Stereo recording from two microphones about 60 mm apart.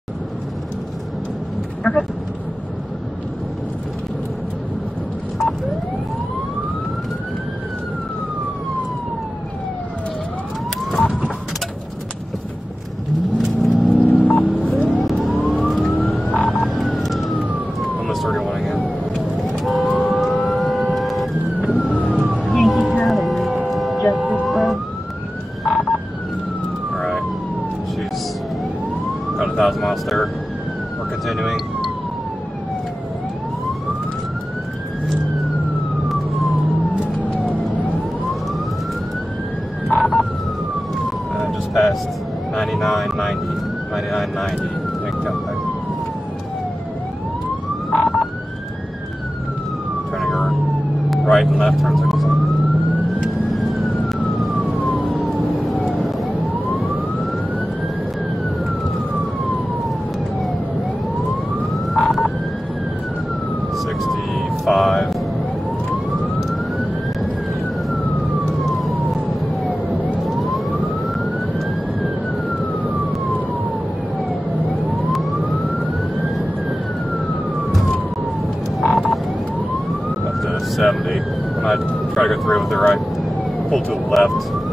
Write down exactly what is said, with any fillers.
A thousand miles there. We're continuing. Uh, just passed ninety-nine ninety, ninety-nine ninety. Turning our right and left turn signals on. sixty-five. Up to seventy. When I try to go through with the right, pull to the left.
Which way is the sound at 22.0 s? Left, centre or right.
Centre.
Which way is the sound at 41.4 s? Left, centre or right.
Centre.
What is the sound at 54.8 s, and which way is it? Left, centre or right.
Emergency vehicle, centre.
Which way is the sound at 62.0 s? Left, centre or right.
Centre.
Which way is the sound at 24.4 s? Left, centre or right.
Centre.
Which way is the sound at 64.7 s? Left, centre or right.
Centre.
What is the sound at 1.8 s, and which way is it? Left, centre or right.
Speech, centre.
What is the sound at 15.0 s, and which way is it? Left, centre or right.
Emergency vehicle, centre.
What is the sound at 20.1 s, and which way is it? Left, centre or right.
Emergency vehicle, centre.